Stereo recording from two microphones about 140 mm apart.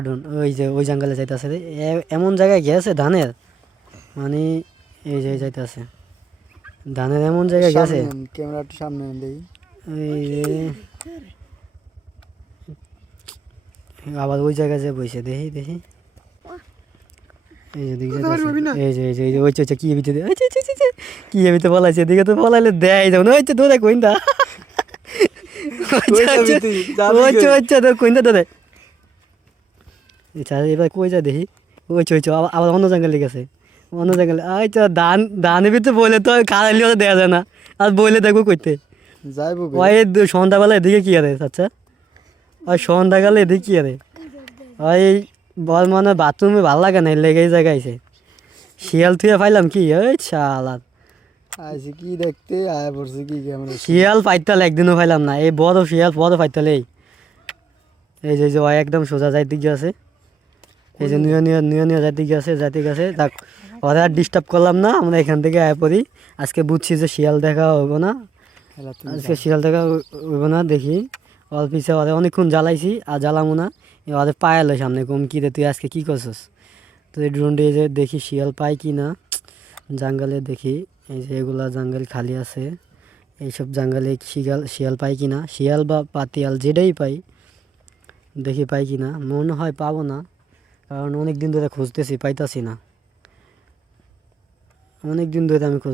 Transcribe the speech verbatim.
ওই যে ওই জঙ্গলে যাইতেছে, এমন জায়গায় গেছে ধানের, মানে এই যে যাইতেছে ধানের এমন জায়গায় গেছে। ক্যামেরাটা সামনে দেই, এই যে আবার ওই জায়গায় যে বসে দেখি দেখি এই যে দিকে এই যে এই যে ওই যে কি ভিতরে কি ভিতরে পলাইছে, দিকে তো পলাইলে দেয় যাও না, ওই যে দৌড়ে কইন্দা দৌড়ে এবার কই যা দেখি, ওই চই আবার অন্য জঙ্গলে গেছে, অন্য জঙ্গলে আচ্ছা ধান ধানের ভিতরে বলে তো কারাইলে দেওয়া যায় না, আর বইলে দেখবো কইতে যাইবো ওই সন্ধ্যাবেলা এদিকে কি আরে, আচ্ছা ওই সন্ধ্যাকালে এদিকে কি আরে ওই বল মনে বাথরুমে ভালো লাগে না, লেগে জায়গায় আছে শিয়াল থুয়ে পাইলাম কি ওই শালা আইছি কি দেখতে আয়া পড়ছে কি ক্যামেরা, শিয়াল পাইতাল একদিনও পাইলাম না, এই বড় শিয়াল বড় পাইতাল এই এই যে ওই একদম সোজা যাই দিকে আছে, এই যে নিয়ে নিয়ে নিয়ে নিয়ে যাই দিকে আছে যাইতে গেছে, দেখ ওরা আর ডিস্টার্ব করলাম না, আমরা এখান থেকে আয়া পড়ি। আজকে বুঝছি যে শিয়াল দেখা হইব না, আজকে শিয়াল দেখা হইব না, দেখি ওর পিছিয়ে ওদের অনেকক্ষণ জ্বালাইছি আর জ্বালামো না, ওদের পায়ালো সামনে কম কি রে তুই আজকে কী করছিস, তো এই ড্রোন দিয়ে যে দেখি শিয়াল পাই কি না জঙ্গলে, দেখি এই যে এগুলা জঙ্গল খালি আছে, এইসব জঙ্গলে শিয়াল শিয়াল পাই কি না, শিয়াল বা পাতিয়াল যেটাই পাই দেখি পাই কি না, মনে হয় পাবো না, কারণ অনেক দিন ধরে খুঁজতেছি পাইতাছি না, অনেক দিন ধরে আমি খুঁজ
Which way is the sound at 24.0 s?
Centre (ahead or behind).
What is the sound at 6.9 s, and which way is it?
Speech, centre (ahead or behind).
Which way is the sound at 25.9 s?
Centre (ahead or behind).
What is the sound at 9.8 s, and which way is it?
Speech, 5° left (ahead or behind).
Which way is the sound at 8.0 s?
25° left (ahead or behind).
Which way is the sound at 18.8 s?
5° right (ahead or behind).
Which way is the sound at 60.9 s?
5° right (ahead or behind).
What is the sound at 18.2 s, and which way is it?
Speech, 35° right (ahead or behind).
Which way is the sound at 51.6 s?
30° left (ahead or behind).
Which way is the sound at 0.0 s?
5° right (ahead or behind).